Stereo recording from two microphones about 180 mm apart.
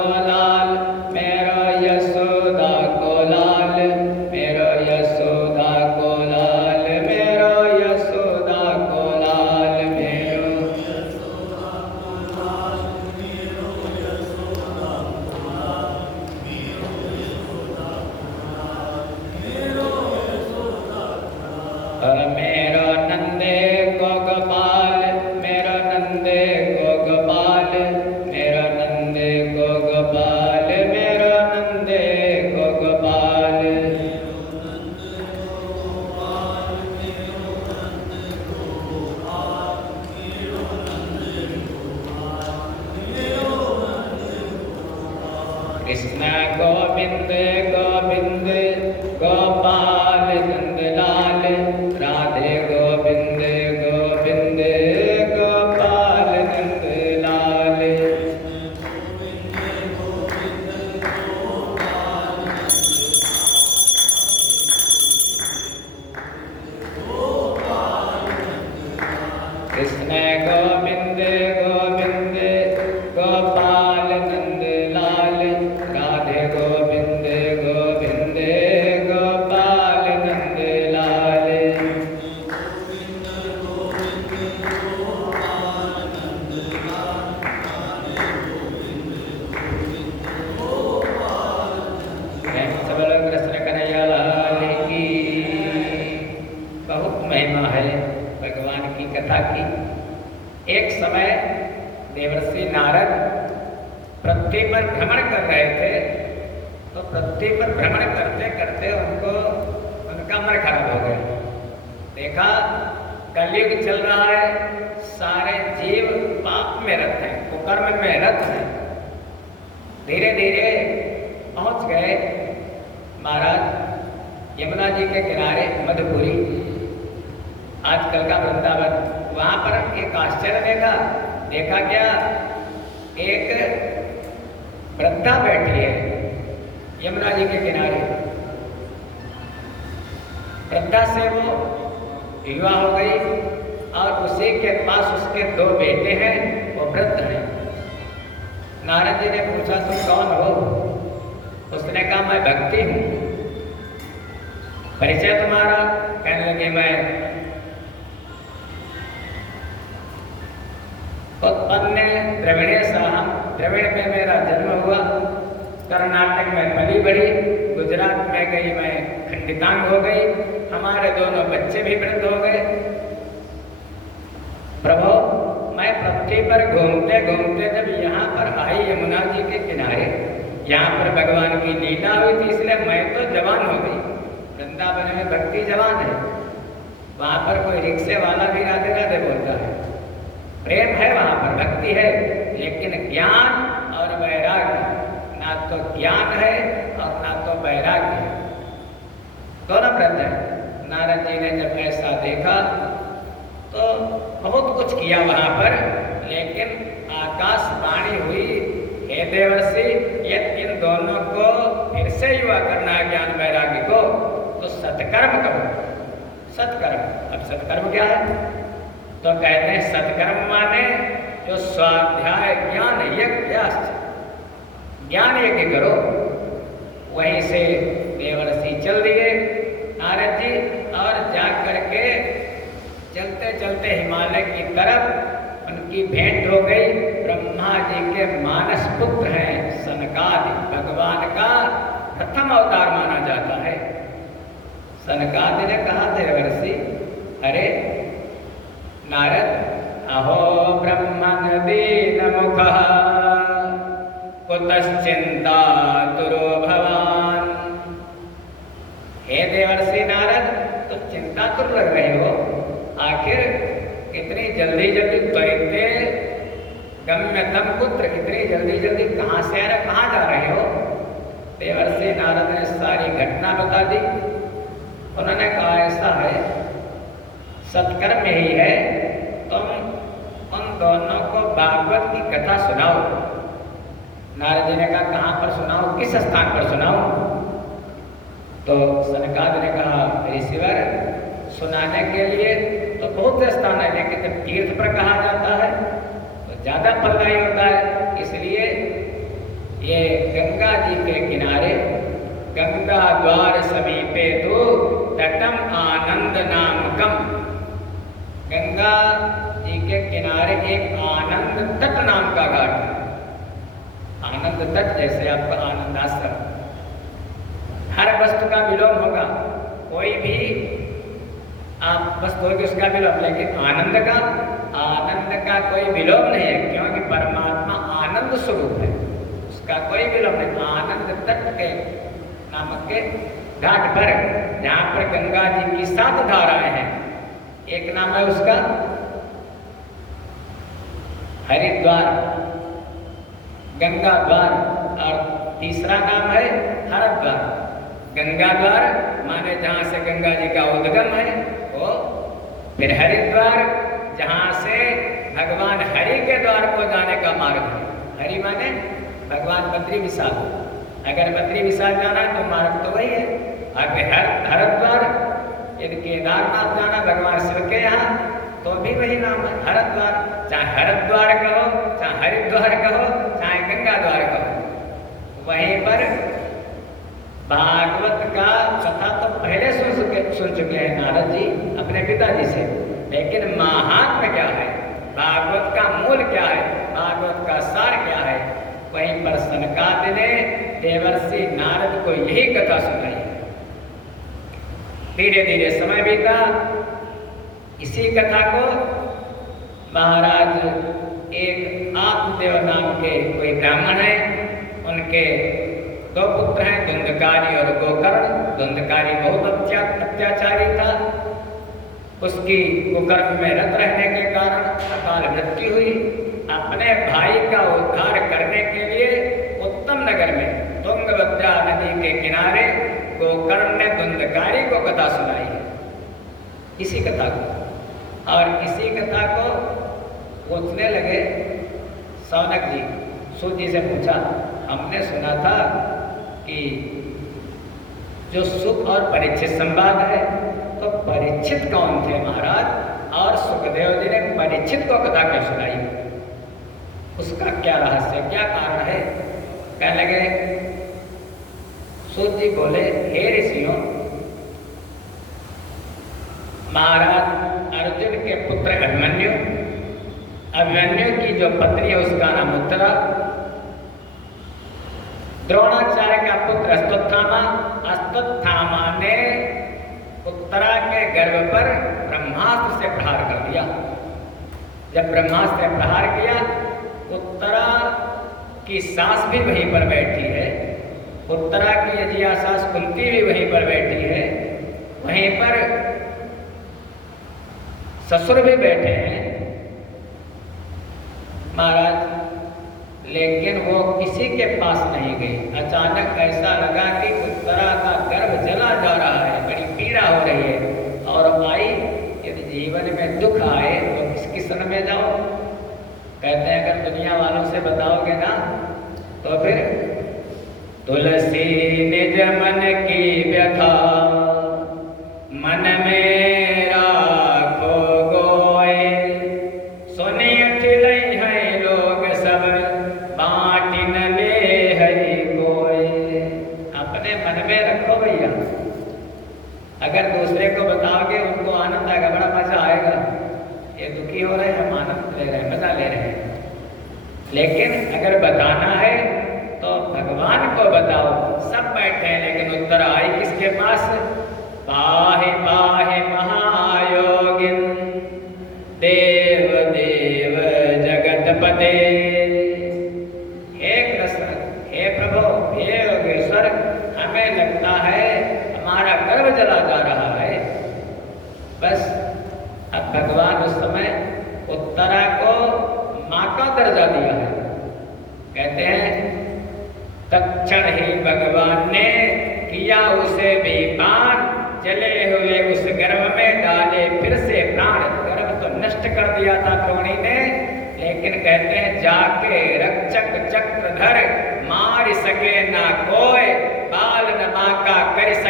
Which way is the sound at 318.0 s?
50° left (ahead or behind).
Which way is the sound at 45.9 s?
50° left (ahead or behind).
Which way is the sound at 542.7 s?
50° left (ahead or behind).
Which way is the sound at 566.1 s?
50° left (ahead or behind).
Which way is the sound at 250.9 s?
50° left (ahead or behind).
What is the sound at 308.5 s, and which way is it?
Male singing, 50° left (ahead or behind).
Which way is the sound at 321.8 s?
50° left (ahead or behind).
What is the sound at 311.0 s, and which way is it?
A man's voice, 50° left (ahead or behind).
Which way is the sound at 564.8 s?
50° left (ahead or behind).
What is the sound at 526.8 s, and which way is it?
Music, 50° left (ahead or behind).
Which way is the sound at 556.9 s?
50° left (ahead or behind).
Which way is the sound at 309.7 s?
50° left (ahead or behind).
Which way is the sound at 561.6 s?
50° left (ahead or behind).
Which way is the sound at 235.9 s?
50° left (ahead or behind).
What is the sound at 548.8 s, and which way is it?
Mantra, 50° left (ahead or behind).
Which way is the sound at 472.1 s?
50° left (ahead or behind).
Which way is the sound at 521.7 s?
50° left (ahead or behind).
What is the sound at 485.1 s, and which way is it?
A man's voice, 50° left (ahead or behind).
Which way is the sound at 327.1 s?
50° left (ahead or behind).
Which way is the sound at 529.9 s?
50° left (ahead or behind).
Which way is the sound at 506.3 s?
50° left (ahead or behind).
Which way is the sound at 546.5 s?
50° left (ahead or behind).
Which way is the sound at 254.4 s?
50° left (ahead or behind).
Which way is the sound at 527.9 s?
50° left (ahead or behind).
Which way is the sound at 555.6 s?
50° left (ahead or behind).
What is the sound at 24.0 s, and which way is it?
Chant, 50° left (ahead or behind).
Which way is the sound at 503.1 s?
50° left (ahead or behind).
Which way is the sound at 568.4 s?
50° left (ahead or behind).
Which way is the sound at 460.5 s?
50° left (ahead or behind).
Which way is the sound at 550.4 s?
50° left (ahead or behind).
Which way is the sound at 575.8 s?
50° left (ahead or behind).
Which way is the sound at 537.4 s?
50° left (ahead or behind).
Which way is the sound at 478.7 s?
45° left (ahead or behind).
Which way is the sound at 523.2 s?
50° left (ahead or behind).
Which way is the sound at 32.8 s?
50° left (ahead or behind).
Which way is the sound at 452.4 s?
50° left (ahead or behind).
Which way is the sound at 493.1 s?
50° left (ahead or behind).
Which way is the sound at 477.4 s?
50° left (ahead or behind).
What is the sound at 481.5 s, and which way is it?
A man's voice, 50° left (ahead or behind).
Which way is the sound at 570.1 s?
50° left (ahead or behind).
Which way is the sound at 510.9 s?
50° left (ahead or behind).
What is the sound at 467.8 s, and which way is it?
Music, 50° left (ahead or behind).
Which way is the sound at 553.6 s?
50° left (ahead or behind).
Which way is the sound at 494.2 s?
50° left (ahead or behind).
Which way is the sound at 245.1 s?
50° left (ahead or behind).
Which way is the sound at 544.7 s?
50° left (ahead or behind).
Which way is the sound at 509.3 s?
50° left (ahead or behind).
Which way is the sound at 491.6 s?
50° left (ahead or behind).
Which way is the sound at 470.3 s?
50° left (ahead or behind).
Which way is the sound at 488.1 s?
45° left (ahead or behind).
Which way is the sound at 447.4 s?
50° left (ahead or behind).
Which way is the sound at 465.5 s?
50° left (ahead or behind).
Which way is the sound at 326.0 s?
50° left (ahead or behind).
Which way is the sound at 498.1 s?
50° left (ahead or behind).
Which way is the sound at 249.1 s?
50° left (ahead or behind).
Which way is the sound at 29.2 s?
50° left (ahead or behind).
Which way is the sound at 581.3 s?
50° left (ahead or behind).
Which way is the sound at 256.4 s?
50° left (ahead or behind).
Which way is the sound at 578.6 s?
50° left (ahead or behind).